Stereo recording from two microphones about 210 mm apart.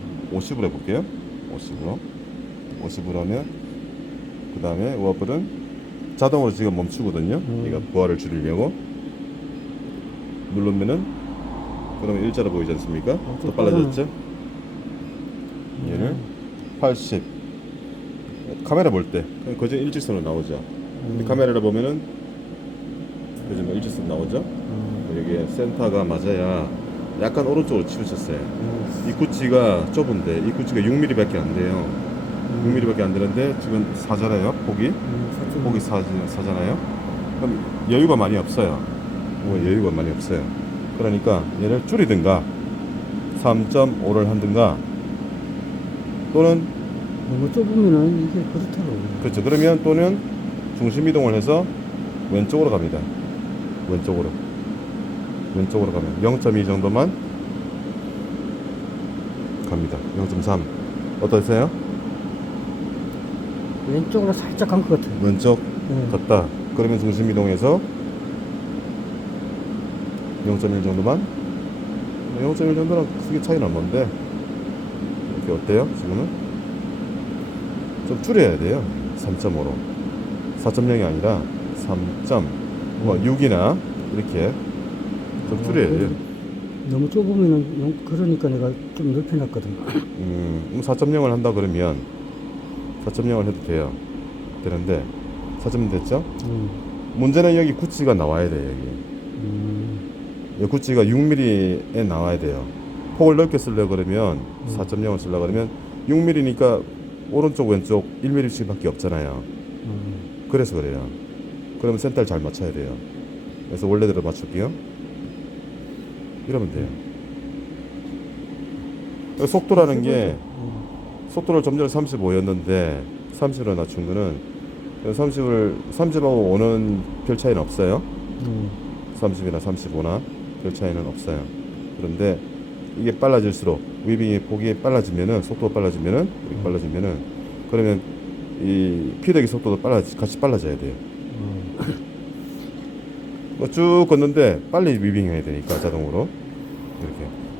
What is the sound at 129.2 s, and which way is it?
A man's voice, 10° right (ahead or behind).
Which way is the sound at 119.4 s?
10° right (ahead or behind).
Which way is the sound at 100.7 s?
15° right (ahead or behind).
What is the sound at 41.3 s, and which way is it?
Speech, 5° right (ahead or behind).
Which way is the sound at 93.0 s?
10° right (ahead or behind).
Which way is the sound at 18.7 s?
10° right (ahead or behind).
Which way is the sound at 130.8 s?
10° right (ahead or behind).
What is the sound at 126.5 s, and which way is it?
A man's voice, 15° right (ahead or behind).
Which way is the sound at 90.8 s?
10° right (ahead or behind).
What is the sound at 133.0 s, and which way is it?
A man's voice, 10° right (ahead or behind).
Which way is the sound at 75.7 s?
10° right (ahead or behind).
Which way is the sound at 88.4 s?
15° left (ahead or behind).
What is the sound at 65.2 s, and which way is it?
A man's voice, 20° right (ahead or behind).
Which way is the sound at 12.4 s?
Centre (ahead or behind).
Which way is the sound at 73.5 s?
15° right (ahead or behind).